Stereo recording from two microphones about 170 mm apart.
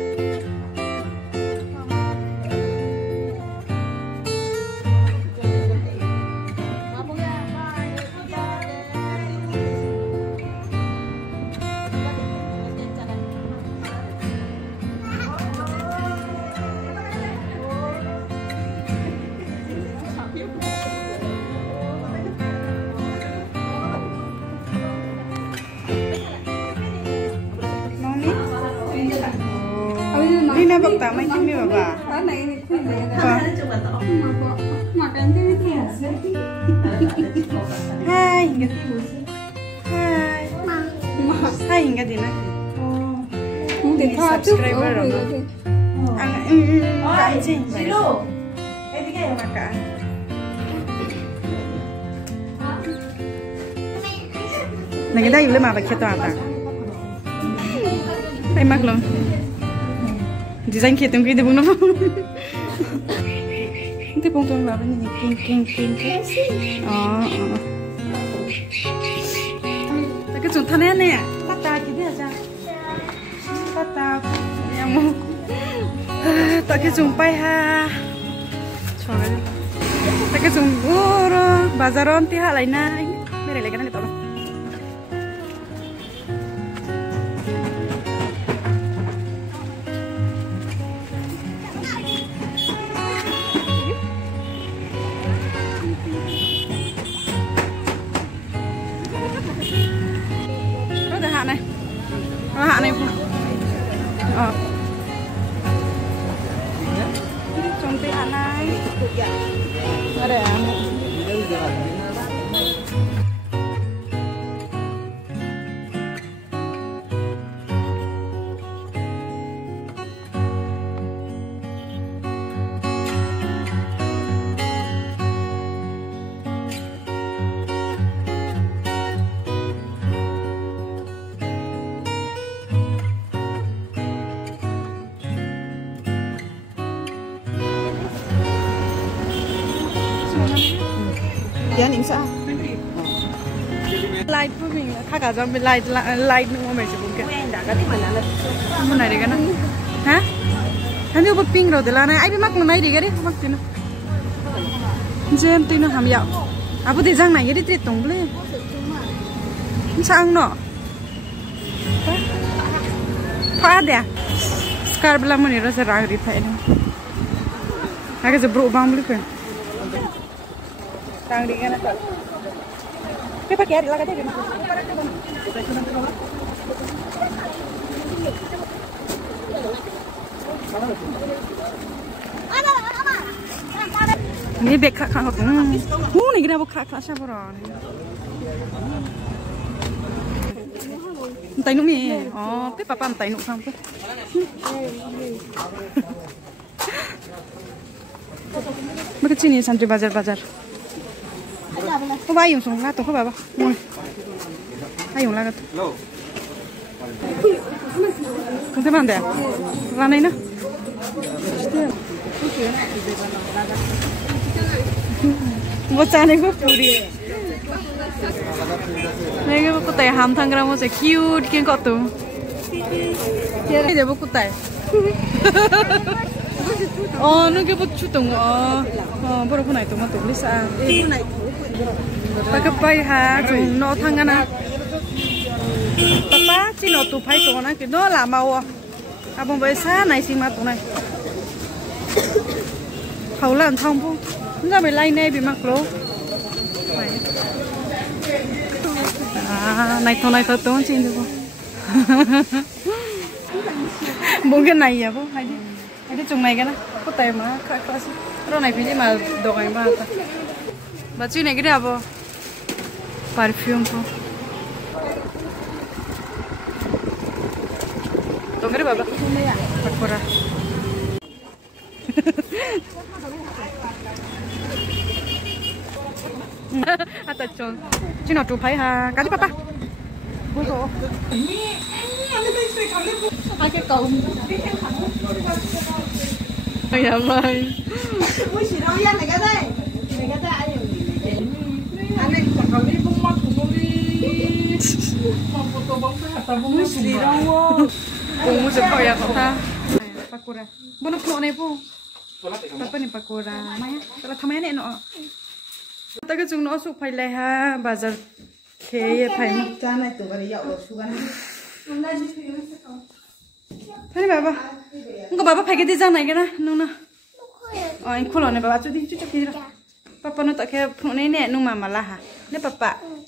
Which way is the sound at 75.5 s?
Centre (ahead or behind).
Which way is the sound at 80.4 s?
15° right (ahead or behind).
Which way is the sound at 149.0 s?
5° right (ahead or behind).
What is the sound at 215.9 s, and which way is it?
Speech, centre (ahead or behind).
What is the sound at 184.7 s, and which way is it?
Speech, 10° right (ahead or behind).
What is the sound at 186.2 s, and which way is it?
Speech, 35° right (ahead or behind).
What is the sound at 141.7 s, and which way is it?
Speech, 40° left (ahead or behind).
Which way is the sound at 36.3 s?
5° left (ahead or behind).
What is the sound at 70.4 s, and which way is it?
Speech, 5° left (ahead or behind).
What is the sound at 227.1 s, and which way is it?
Speech, 30° right (ahead or behind).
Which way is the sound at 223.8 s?
20° right (ahead or behind).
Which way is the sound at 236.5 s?
10° left (ahead or behind).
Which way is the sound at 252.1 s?
10° right (ahead or behind).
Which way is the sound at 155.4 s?
30° right (ahead or behind).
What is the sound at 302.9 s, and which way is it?
A woman's voice, 15° left (ahead or behind).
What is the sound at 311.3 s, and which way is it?
Speech, 15° right (ahead or behind).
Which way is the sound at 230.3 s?
35° right (ahead or behind).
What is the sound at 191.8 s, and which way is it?
Speech, 25° right (ahead or behind).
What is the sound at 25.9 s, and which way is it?
Music, 5° left (ahead or behind).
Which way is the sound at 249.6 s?
Centre (ahead or behind).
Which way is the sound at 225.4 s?
30° right (ahead or behind).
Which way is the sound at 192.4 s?
5° right (ahead or behind).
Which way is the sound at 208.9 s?
5° right (ahead or behind).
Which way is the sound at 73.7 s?
10° left (ahead or behind).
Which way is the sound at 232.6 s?
5° right (ahead or behind).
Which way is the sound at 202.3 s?
20° right (ahead or behind).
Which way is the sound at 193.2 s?
15° right (ahead or behind).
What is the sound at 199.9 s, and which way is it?
Speech, 15° right (ahead or behind).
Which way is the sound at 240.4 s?
15° left (ahead or behind).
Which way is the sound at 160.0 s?
20° right (ahead or behind).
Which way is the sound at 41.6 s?
Centre (ahead or behind).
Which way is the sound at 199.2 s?
25° right (ahead or behind).